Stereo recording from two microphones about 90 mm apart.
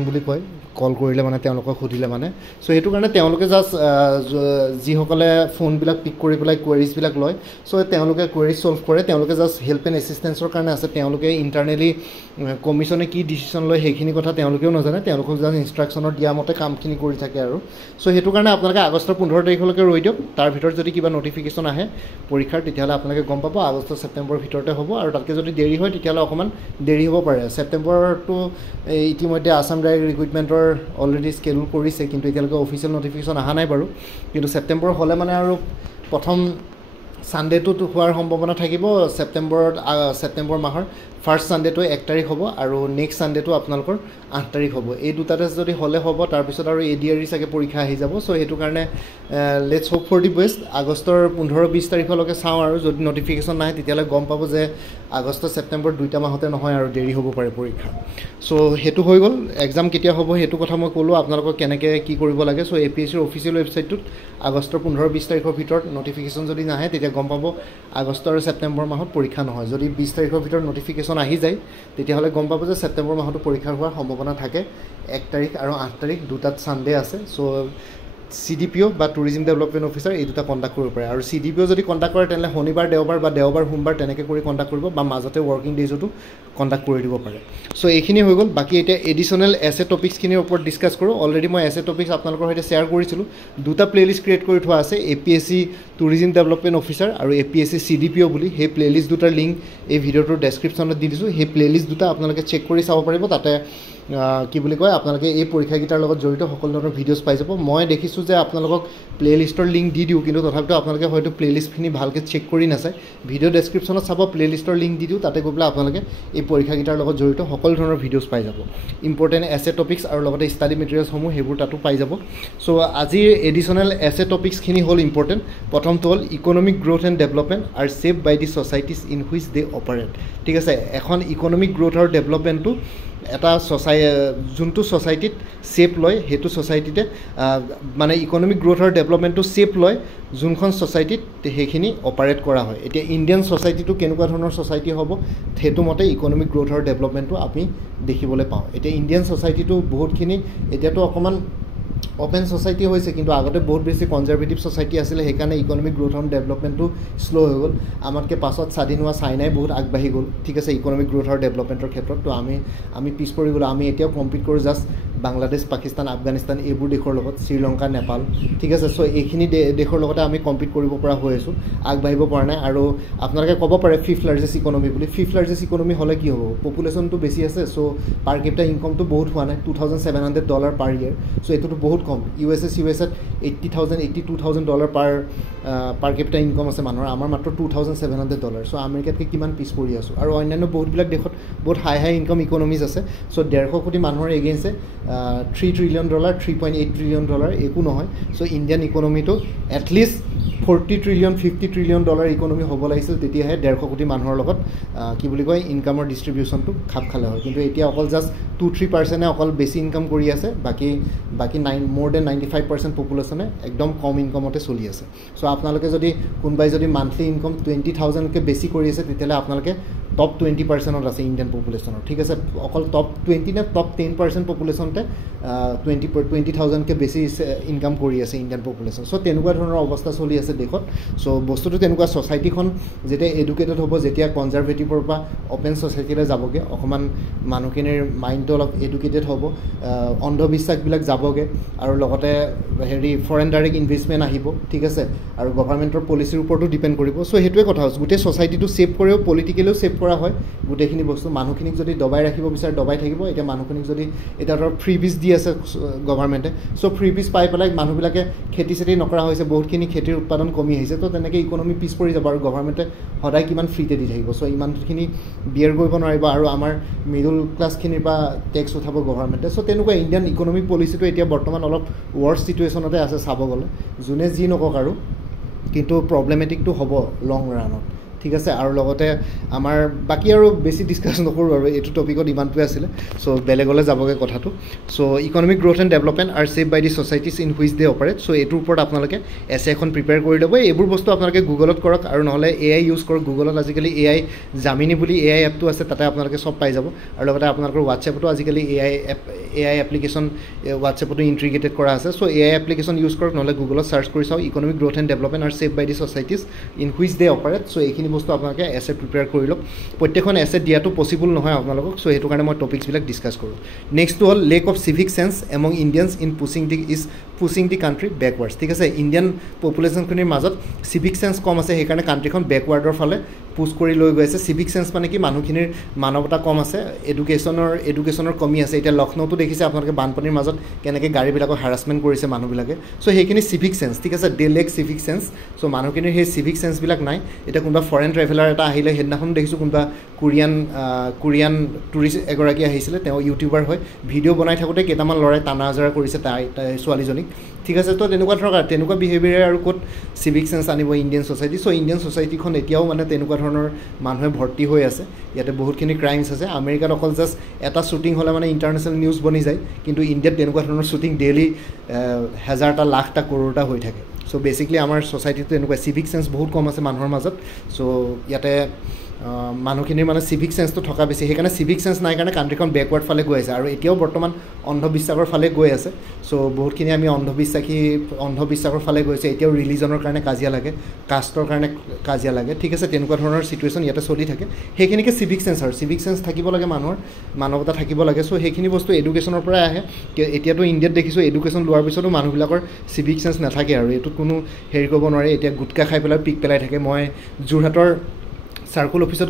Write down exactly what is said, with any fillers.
বুলি কয় কল কৰিলে মানে তেওঁলোকক সুধিলে মানে সো হেতু কাৰণে তেওঁলোকে জাস্ট যি সকলে ফোন বিলাক পিক কৰি পেলাই কোৱেৰিজ বিলাক লয় সো তেওঁলোকে কোৱেৰি সলভ কৰে তেওঁলোকে জাস্ট হেল্প এণ্ড এসিস্টেন্সৰ কাৰণে আছে তেওঁলোকে ইন্টাৰনেলি কমিশনে কি ডিসিশন লয় হেখিনি কথা তেওঁলোকেও নাজানে তেওঁলোকক জাস্ট ইনস্ট্ৰাকচনৰ দিয়া মতে কামখিনি কৰি থাকে আৰু সো হেতু কাৰণে আপোনালোকে আগষ্টৰ পোন্ধৰ তাৰিখলৈকে ৰৈ দিয়ক তাৰ ভিতৰত যদি কিবা নটিফিকেশন আহে পৰীক্ষাৰ তেতিয়ালে আপোনালোকে গম পাব আগষ্ট সেপ্টেম্বৰ ভিতৰতে হ'ব আৰু তাতকে যদি দেৰি হয় তেতিয়ালে অকমান দেৰি হ'ব পাৰে সেপ্টেম্বৰটো ইতিমধ্যে আসাম ডাইৰেক্ট ৰিক্ৰুটমেন্টৰ অলৰেডি স্কেডুল কৰিছে কিন্তু এতিয়ালৈকে অফিচিয়েল নটিফিকেশন আহা নাই বাৰু কিন্তু সেপ্টেম্বৰ হলে মানে আৰু প্ৰথম সানডেটো তো হোৱাৰ সম্ভাৱনা থাকিব সেপ্টেম্বৰত সেপ্টেম্বৰ মাহৰ ফাৰ্স্ট সানডেটো এক তাৰিখ হ'ব আৰু নেক্সট সানডেটো আপোনালোকৰ আঠ তাৰিখ হ'ব এই দুটাতে যদি হলে হ'ব তাৰ পিছত আৰু এডিআৰই সাকে পৰীক্ষা আহি যাব সো হেতু কাৰণে let's hope for the best আগষ্টৰ পোন্ধৰ বিশ তাৰিখলৈকে চাও আৰু যদি নটিফিকেশন নাই তেতিয়ালে গম পাব যে আগষ্ট সেপ্টেম্বৰ দুইটা মাহতে নহয় আৰু দেৰি হ'ব পাৰে পৰীক্ষা সো হেতু হৈ গল এক্সাম কেতিয়া হ'ব হেতু কথা মই কলো আপোনালোকক কেনেকে কি কৰিব লাগে সো এপিএসসিৰ অফিচিয়েল ৱেবসাইটটোত আগষ্টৰ পোন্ধৰ বিশ তাৰিখৰ ভিতৰত নটিফিকেশন যদি নাহে তেতিয়া গম পাব আগষ্ট আৰু সেপ্টেম্বৰ মাহত পৰীক্ষা নহয় যদি বিশ তাৰিখৰ ভিতৰত নটিফিকেশন আহি যায় তেতিয়া হলে গম পাব যে সেপ্টেম্বৰ মাহত পৰীক্ষা হোৱাৰ সম্ভাৱনা থাকে এক তাৰিখ আৰু আঠ তাৰিখ দুটাত সানডে আছে সো সিডিপিও বা টুৰিজম ডেভেলপমেন্ট অফিচাৰ এই দুটা কন্টাক্ট কৰিব পাৰে আৰু সিডিপিও যদি কন্টাক্ট কৰে তেনে শনিবাৰ দেওবাৰ বা দেওবাৰ সোমবাৰ তেনেকে কৰি কন্টাক্ট কৰিব বা মাজতে ওয়াৰ্কিং ডেজটো কন্টাক্ট কৰি দিব পাৰে সো এইখিনি হৈ গল বাকি এটা এডিশনাল এসে টপিকস খিনিৰ ওপৰত ডিসকাস কৰো অলৰেডি মই এসে টপিকস আপোনালোকৰ সৈতে শেয়াৰ কৰিছিলো দুটা প্লেলিষ্ট ক্ৰিয়েট কৰি থোৱা আছে এপিএসসি টুৰিজম ডেভেলপমেন্ট অফিচাৰ আৰু এপিএসসি সিডিপিও বুলি হে প্লেলিষ্ট দুটাৰ লিংক এই ভিডিওটোৰ ডেসক্ৰিপচনত দি দিছো হে প্লেলিষ্ট দুটা আপোনালোকে চেক কৰি চাব পাৰিব তাতে কি বুলি কয় আপোনালোকে এই পৰীক্ষা গিটাৰ লগত জড়িত সকলো ধৰণৰ ভিডিওছ পাই যাব মই দেখিছো যে আপোনালোকক প্লেলিষ্টৰ লিংক দি দিও কিন্তু তথাপিতো আপোনালোকে হয়তো প্লেলিষ্টখিনি ভালকে চেক কৰি নাচায় ভিডিও ডেসক্ৰিপচনত চাব প্লেলিষ্টৰ লিংক দি দিও তাতে গৈ আপোনালোকে এই পৰীক্ষা গিটাৰ লগত জড়িত সকলো ধৰণৰ ভিডিওছ পাই যাব ইম্পৰ্টেন্ট এসে টপিকস আৰু লগতে ষ্টাডি মেটেৰিয়েলছ সমূহ হেবোৰ তাতো পাই যাব সো আজিৰ এডিশনাল এসে টপিকস খিনি হল ইম্পৰ্টেন্ট প্ৰথমটো হল economic growth and development R save by the societies in which they operate ঠিক আছে এখন ইকোনমিক গ্ৰোথ আৰু ডেভেলপমেন্টটো এটা সোসাই যোনটো সোসাইটিত সেপ লয় হেতু সোসাইটিতে মানে ইকোনমিক গ্ৰোথ আৰু ডেভেলপমেন্টটো সেপ লয় যোনখন সোসাইটিত হেখিনি অপাৰেট কৰা হয় এতিয়া ইন্ডিয়ান সোসাইটিটো কেনেকুৱা ধৰণৰ সোসাইটি হ'ব হেতু মতে ইকোনমিক গ্ৰোথ আৰু ডেভেলপমেন্টটো আমি দেখিবলৈ পাওঁ এতিয়া ইন্ডিয়ান সোসাইটিটো বহুতখিনি এতিয়াতো অকমান ওপেন সোসাইটি হৈছে কিন্তু আগতে বহুত বেছি কনজাৰভেটিভ সোসাইটি আছিল হেকাৰণে ইকোনমিক গ্ৰোথ আৰু ডেভেলপমেন্টটো স্লো হৈ গল আমাতকে পাছত স্বাধীন হোৱা চাইনাই বহুত আগবাঢ়ি গল ঠিক আছে ইকোনমিক গ্ৰোথ আৰু ডেভেলপমেন্টৰ ক্ষেত্ৰত তো আমি আমি পিছ পৰি গলো আমি এতিয়াও কম্পিট কৰো জাস্ট বাংলাদেশ পাকিস্তান আফগানিস্তান এইবোৰ দেশৰ লগত শ্ৰীলংকা নেপাল ঠিক আছে সো এইখিনি দেশৰ লগতে আমি কম্পিট কৰিব পৰা হৈ আছো আগবাঢ়িব পৰা নাই আৰু আপোনালোকে ক'ব পাৰে ফিফথ লাৰ্জেষ্ট ইকোনমি বুলি ফিফথ লাৰ্জেষ্ট ইকোনমি হলে কি হ'ব পপুলেশনটো বেছি আছে সো পাৰ কেপিটা ইনকামটো বহুত হোৱা নাই two thousand seven hundred dollar পাৰ ইয়াৰ সো এটোটো বহুত কম USA USA eighty thousand eighty-two thousand dollar পাৰ পাৰ কেপিটা ইনকাম আছে মানুহৰ আমাৰ মাত্ৰ two thousand seven hundred dollar so আমেৰিকাতকে কিমান পিছ পৰি আছো আৰু অন্যান্য বহুত বিলাক দেশত বহুত হাই হাই ইনকাম ইকোনমিজ আছে সো one hundred কোটি মানুহৰ এগেইনছে three trillion dollar three point eight trillion dollar একো নহয় সো ইন্ডিয়ান ইকোনমিটো এট list forty trillion fifty trillion dollar economy হ'ব লাগিছিল তেতিয়াহে one hundred কোটি মানুহৰ লগত কি বুলি কয় ইনকামৰ ডিস্ট্ৰিবিউশনটো খাপ খালে হয় কিন্তু এতিয়া অকল জাস্ট two three percent এ অকল বেছি ইনকাম কৰি আছে বাকি বাকি nine more than ninety-five percent পপুলেশনে একদম কম ইনকামতে চলি আছে আছে সো আপোনালোকে যদি কোনবাই যদি মান্থলি ইনকাম twenty thousand কে বেছি কৰি আছে তেতিয়ালে আপোনালোকে টপ twenty percent ত আছে ইন্ডিয়ান পপুলেশনৰ ঠিক আছে অকল টপ twenty না top ten percent পপুলেশনতে twenty thousand কে বেছি ইনকাম কৰি আছে ইন্ডিয়ান পপুলেশন সো তেনেকুৱা ধৰণৰ অৱস্থা চলি আছে দেখত সো বস্তুটো তেনেকুৱা সোসাইটিখন যেতে এডুকেটেড হ'ব যেতিয়া কনজাৰভেটিভৰ পৰা ওপেন সোসাইটিলে যাবগে অকমান মানুহখিনিৰ মাইন্ডটো অলপ এডুকেটেড হ'ব অন্ধবিশ্বাসবিলাক যাবগে আৰু লগতে হেৰি ফৰেন ডাইৰেক্ট ইনভেষ্টমেন্ট আহিব ঠিক আছে আৰু গভৰ্ণমেন্টৰ পলিচিৰ ওপৰতো ডিপেন্ড কৰিব সো হেতুৱে কথা হৈছে গুটে সোসাইটিটো সেভ কৰেও পলিটিক্যালিও সেভ কৰা হয় গুটেখিনি বস্তু মানুহখিনিক যদি দবাই ৰাখিব বিচাৰ দবাই থাকিব এটা মানুহখিনিক যদি এটা ধৰ ফ্ৰিবিজ দি আছে গভৰ্ণমেন্টে সো ফ্ৰিবিজ পাই পেলাই মানুহবিলাকে খেতি সেতি নকৰা হৈছে বহুতখিনি খেতিৰ উৎপাদন কমি আহিছে তো তেনেকৈ ইকোনমি পিছ পৰি যাব আৰু গভৰ্ণমেন্টে সদায় কিমান ফ্ৰীতে দি থাকিব সো ইমানখিনি বিয়াৰ কৰিব নোৱাৰিব আৰু আমাৰ মিডল ক্লাছখিনিৰ পৰা টেক্স উঠাব গভৰ্ণমেন্টে সো তেনেকুৱা ইণ্ডিয়ান ইকোনমি পলিচিটো এতিয়া বৰ্তমান অলপ ৱৰ্ছ সিচুৱেশ্যনতে আছে চাব গ'লে যোনে যি নকক আৰু কিন্তু প্ৰবলেমেটিকটো হ'ব লং ৰানত ঠিক আছে আৰু লগতে আমাৰ বাকি আৰু বেছি ডিসকাস নকৰো আৰু এটো টপিকত ইমানটোৱে আছিল সো বেলেগলে যাবগে কথাটো so economic growth and development R save by the societies in which they operate so এটোৰ ওপৰত আপোনালোকে এছে এখন প্ৰিপেয়াৰ কৰি লব এইবোৰ বস্তু আপোনালোকে গুগলত কৰক আৰু নহলে এআই ইউজ কৰক গুগলত আজিকালি এআই জামিনী বুলি এআই এপটো আছে তাতে আপোনালোকে সব পাই যাব আৰু লগতে আপোনালোকৰ WhatsAppতো আজিকালি এআই এআই এপ্লিকেশন WhatsAppতো ইন্টিগ্ৰেটেড কৰা আছে সো এআই এপ্লিকেশন ইউজ কৰক নহলে গুগলত সাৰ্চ কৰি চাও economic growth and development R save by the societies in which they operate so এইখিনি বস্তু আপোনালোকে এছে প্ৰিপেয়াৰ কৰি লওক প্ৰত্যেকখন এছে দিয়াটো পসিবল নহয় আপোনালোকক সো হেতু কাৰণে মই টপিকস বিলাক ডিসকাস কৰো নেক্সট হল lake of civic sense among Indians in pushing the is pushing the country backwards ঠিক আছে ইন্ডিয়ান পপুলেশনখনিৰ মাজত সিভিক সেন্স কম আছে সেই কাৰণে কান্ট্ৰিখন ব্যাকওয়াৰ্ডৰ ফালে পুশ কৰি লৈ গৈছে সিভিক সেন্স মানে কি মানুহখিনিৰ মানৱতা কম আছে এডুকেশনৰ এডুকেশনৰ কমি আছে এটা লখনৌটো দেখিছে আপোনালোকে বানপানীৰ মাজত কেনেকৈ গাড়ীবিলাকক হাৰাসমেন্ট কৰিছে মানুহবিলাকে সো সেইখিনি সিভিক সেন্স ঠিক আছে দে লেক সিভিক সেন্স সো মানুহখিনিৰ সেই সিভিক সেন্স বিলাক নাই এটা কোনবা ফৰেন ট্ৰেভেলাৰ এটা আহিলে হেডনাখন দেখিছো কোনবা কোৰিয়ান কোৰিয়ান টুৰিষ্ট এগৰাকী আহিছিলে তেওঁ ইউটিউবাৰ হয় ভিডিও বনাই থাকোতে কেটামান লৰাই টানা আজৰা কৰিছে তাই ছোৱালীজনীক ঠিক আছে তো তেনেকুৱা ধৰণৰ তেনেকুৱা বিহেভিয়াৰ আৰু কোট সিভিক সেন্স আনিব ইন্ডিয়ান সোসাইটি সো ইন্ডিয়ান সোসাইটিখন এতিয়াও মানে তেনেকুৱা ধৰণৰ মানুহে ভৰ্তি হৈ আছে ইয়াতে বহুতখিনি ক্ৰাইমছ আছে আমেৰিকাত অকল জাস্ট এটা শুটিং হলে মানে ইন্টাৰনেশ্যনেল নিউজ বনি যায় কিন্তু ইণ্ডিয়াত তেনেকুৱা ধৰণৰ শুটিং ডেইলি হাজাৰটা লাখটা কৰোৰটা হৈ থাকে সো বেসিক্যালি আমাৰ সোসাইটিটো এনেকুৱা সিভিক সেন্স বহুত কম আছে মানুহৰ মাজত সো ইয়াতে মানুহখিনিৰ মানে সিভিক সেন্সটো থকা বেছি সেইকাৰণে সিভিক সেন্স নাই কাৰণে কান্ট্ৰিখন ব্যাকওয়াৰ্ড ফালে গৈ আছে আৰু এতিয়াও বৰ্তমান অন্ধবিশ্বাসৰ ফালে গৈ আছে সো বহুতখিনি আমি অন্ধবিশ্বাসী অন্ধবিশ্বাসৰ ফালে গৈছে এতিয়াও ৰিলিজনৰ কাৰণে কাজিয়া লাগে কাষ্টৰ কাৰণে কাজিয়া লাগে ঠিক আছে তেনেকুৱা ধৰণৰ সিচুৱেশ্যন ইয়াতে চলি থাকে সেইখিনিকে সিভিক সেন্স আৰু সিভিক সেন্স থাকিব লাগে মানুহৰ মানৱতা থাকিব লাগে সো সেইখিনি বস্তু এডুকেশ্যনৰ পৰা আহে এতিয়াতো ইণ্ডিয়াত দেখিছো এডুকেশ্যন লোৱাৰ পিছতো মানুহবিলাকৰ সিভিক সেন্স নাথাকে আৰু এটো কোনো হেৰি কৰিব নোৱাৰে এতিয়া গুটকা খাই পেলাই পিক পেলাই থাকে মই যোৰহাটৰ সাৰ্কুল অফিসত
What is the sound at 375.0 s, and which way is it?
Speech, 5° left (ahead or behind).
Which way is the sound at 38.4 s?
30° left (ahead or behind).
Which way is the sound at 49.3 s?
35° left (ahead or behind).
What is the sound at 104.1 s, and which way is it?
Speech, 25° left (ahead or behind).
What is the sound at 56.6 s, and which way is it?
A man's voice, 15° left (ahead or behind).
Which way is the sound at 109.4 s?
30° left (ahead or behind).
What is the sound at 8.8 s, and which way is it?
Speech, 30° left (ahead or behind).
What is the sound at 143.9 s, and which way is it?
Speech, 25° right (ahead or behind).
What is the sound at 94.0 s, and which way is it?
A man's voice, 25° left (ahead or behind).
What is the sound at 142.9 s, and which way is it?
Speech, 20° left (ahead or behind).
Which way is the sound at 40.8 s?
25° left (ahead or behind).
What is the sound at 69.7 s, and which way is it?
Speech, 55° left (ahead or behind).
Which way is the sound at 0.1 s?
40° left (ahead or behind).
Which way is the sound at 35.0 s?
50° left (ahead or behind).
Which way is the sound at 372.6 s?
20° left (ahead or behind).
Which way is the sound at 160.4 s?
5° right (ahead or behind).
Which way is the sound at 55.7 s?
30° left (ahead or behind).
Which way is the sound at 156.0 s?
20° right (ahead or behind).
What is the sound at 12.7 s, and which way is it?
Speech, 15° left (ahead or behind).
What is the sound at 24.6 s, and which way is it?
Speech, 15° left (ahead or behind).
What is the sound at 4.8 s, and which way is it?
Speech, 20° left (ahead or behind).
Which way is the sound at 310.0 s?
10° left (ahead or behind).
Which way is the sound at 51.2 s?
20° left (ahead or behind).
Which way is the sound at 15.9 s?
45° left (ahead or behind).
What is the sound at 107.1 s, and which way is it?
Speech, 50° left (ahead or behind).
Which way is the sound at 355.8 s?
Centre (ahead or behind).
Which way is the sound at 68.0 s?
20° left (ahead or behind).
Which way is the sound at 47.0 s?
25° left (ahead or behind).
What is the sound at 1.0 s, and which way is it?
Speech, 25° left (ahead or behind).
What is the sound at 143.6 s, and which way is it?
Speech, 5° right (ahead or behind).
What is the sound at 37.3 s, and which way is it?
Speech, 25° left (ahead or behind).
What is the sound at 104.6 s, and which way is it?
A man's voice, 50° left (ahead or behind).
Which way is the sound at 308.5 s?
10° left (ahead or behind).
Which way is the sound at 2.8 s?
20° left (ahead or behind).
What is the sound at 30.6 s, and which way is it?
Speech, 20° left (ahead or behind).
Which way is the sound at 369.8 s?
5° left (ahead or behind).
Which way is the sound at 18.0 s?
25° left (ahead or behind).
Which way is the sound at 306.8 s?
30° left (ahead or behind).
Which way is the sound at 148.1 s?
10° right (ahead or behind).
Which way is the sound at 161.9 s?
20° right (ahead or behind).